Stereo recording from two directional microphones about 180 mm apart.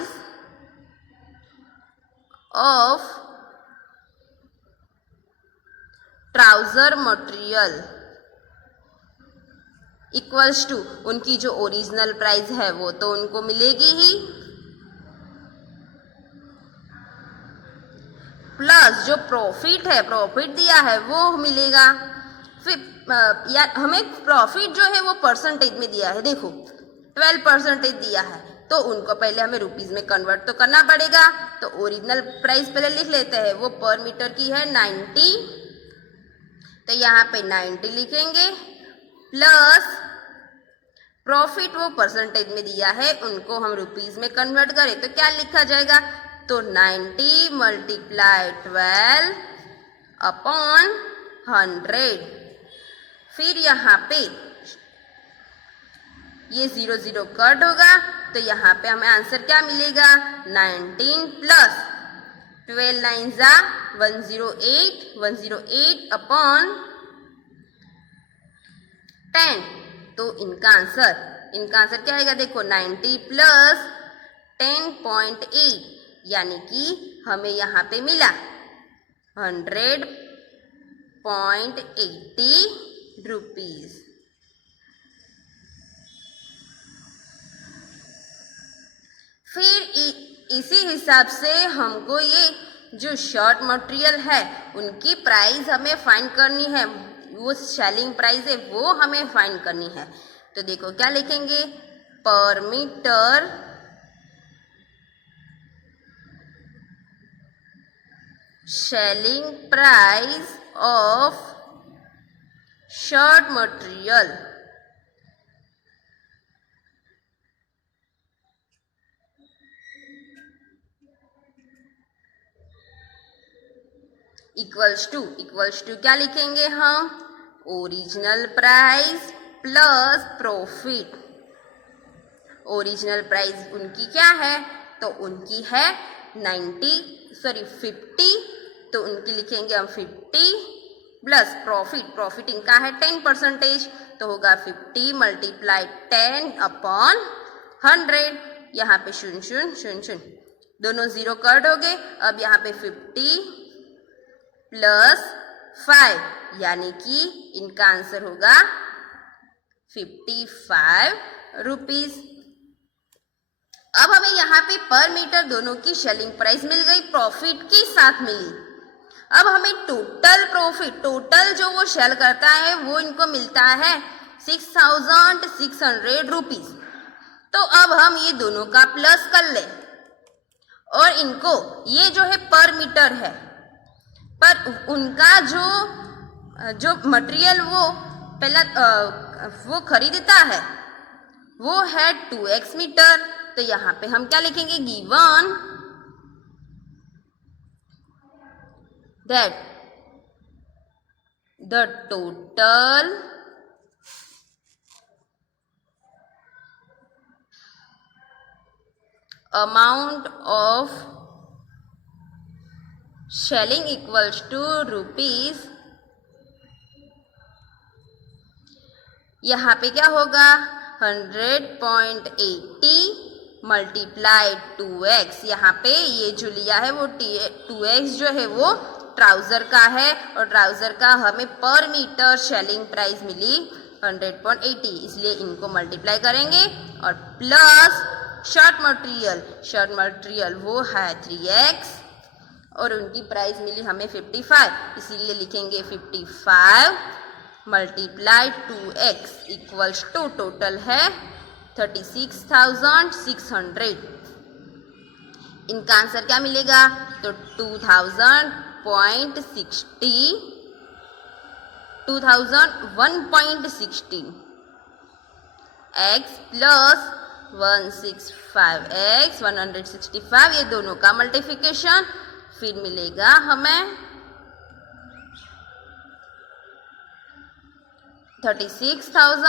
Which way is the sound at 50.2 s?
15° left (ahead or behind).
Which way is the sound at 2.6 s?
15° left (ahead or behind).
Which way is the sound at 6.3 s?
10° left (ahead or behind).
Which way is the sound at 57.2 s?
15° left (ahead or behind).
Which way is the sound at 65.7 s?
15° left (ahead or behind).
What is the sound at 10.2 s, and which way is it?
A woman's voice, 15° left (ahead or behind).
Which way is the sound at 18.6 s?
15° left (ahead or behind).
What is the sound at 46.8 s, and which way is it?
A woman's voice, 10° left (ahead or behind).